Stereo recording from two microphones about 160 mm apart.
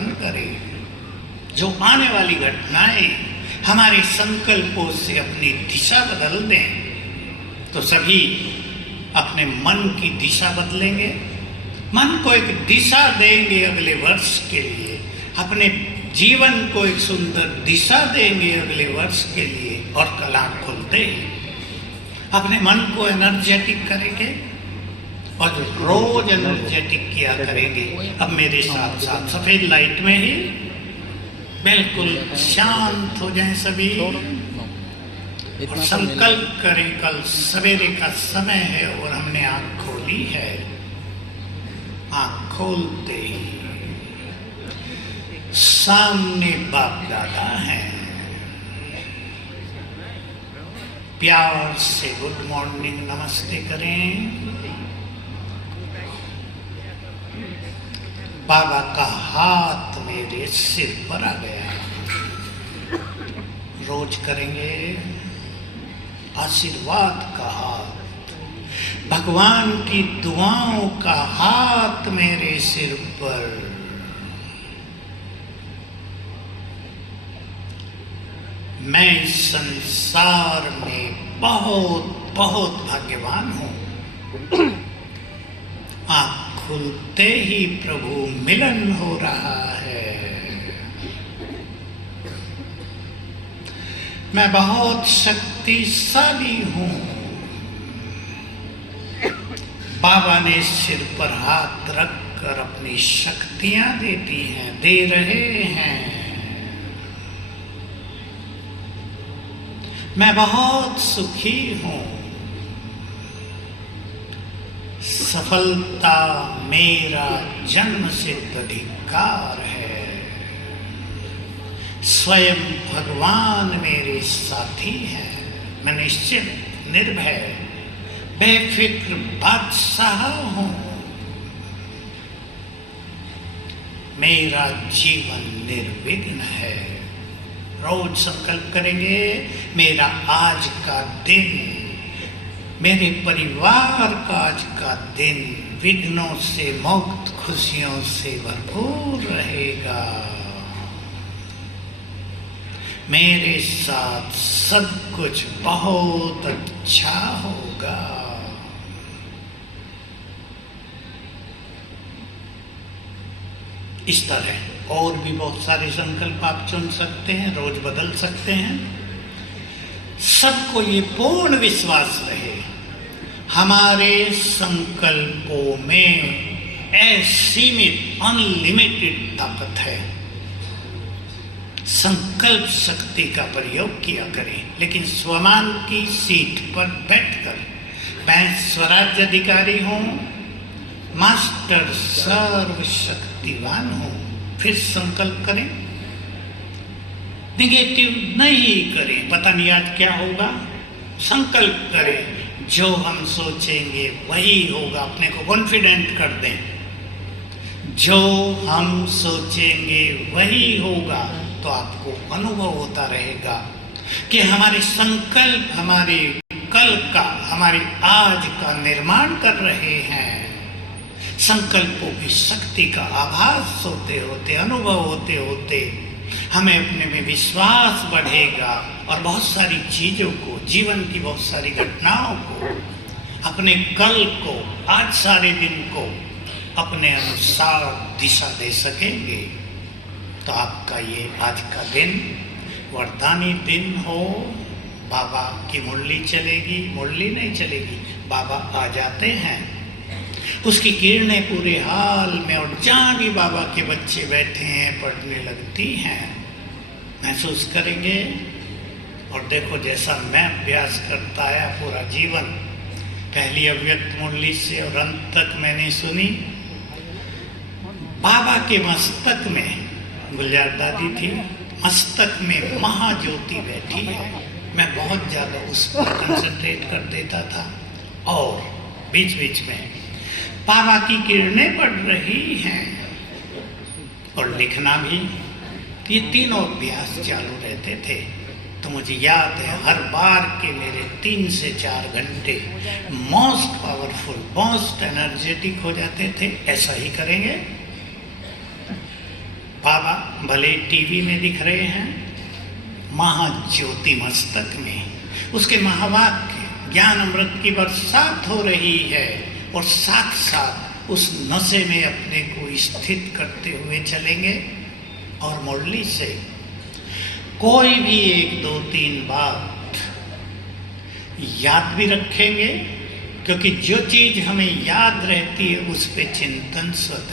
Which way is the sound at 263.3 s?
50° left (ahead or behind).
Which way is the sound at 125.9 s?
45° left (ahead or behind).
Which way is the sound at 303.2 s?
50° left (ahead or behind).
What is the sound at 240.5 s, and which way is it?
A man's voice, 50° left (ahead or behind).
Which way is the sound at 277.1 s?
50° left (ahead or behind).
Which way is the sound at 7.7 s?
50° left (ahead or behind).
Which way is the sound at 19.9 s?
50° left (ahead or behind).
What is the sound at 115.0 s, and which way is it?
Speech, 45° left (ahead or behind).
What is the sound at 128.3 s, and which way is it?
A man's voice, 45° left (ahead or behind).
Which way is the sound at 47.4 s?
50° left (ahead or behind).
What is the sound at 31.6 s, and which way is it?
A man's voice, 50° left (ahead or behind).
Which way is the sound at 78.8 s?
50° left (ahead or behind).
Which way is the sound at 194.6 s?
50° left (ahead or behind).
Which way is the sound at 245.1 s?
50° left (ahead or behind).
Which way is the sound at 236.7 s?
45° left (ahead or behind).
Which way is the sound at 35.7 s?
50° left (ahead or behind).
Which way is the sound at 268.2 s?
50° left (ahead or behind).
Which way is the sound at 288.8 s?
50° left (ahead or behind).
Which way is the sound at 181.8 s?
45° left (ahead or behind).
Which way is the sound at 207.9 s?
45° left (ahead or behind).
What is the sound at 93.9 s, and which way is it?
A man's voice, 50° left (ahead or behind).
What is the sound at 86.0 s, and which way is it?
A man's voice, 50° left (ahead or behind).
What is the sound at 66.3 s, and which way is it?
A man's voice, 50° left (ahead or behind).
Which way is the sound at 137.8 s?
45° left (ahead or behind).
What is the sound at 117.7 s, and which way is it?
A man's voice, 45° left (ahead or behind).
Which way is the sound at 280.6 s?
50° left (ahead or behind).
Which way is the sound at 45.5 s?
50° left (ahead or behind).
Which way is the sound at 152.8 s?
45° left (ahead or behind).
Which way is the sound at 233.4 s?
45° left (ahead or behind).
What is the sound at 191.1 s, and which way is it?
A man's voice, 45° left (ahead or behind).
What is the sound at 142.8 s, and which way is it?
Speech, 45° left (ahead or behind).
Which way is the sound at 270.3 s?
50° left (ahead or behind).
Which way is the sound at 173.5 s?
45° left (ahead or behind).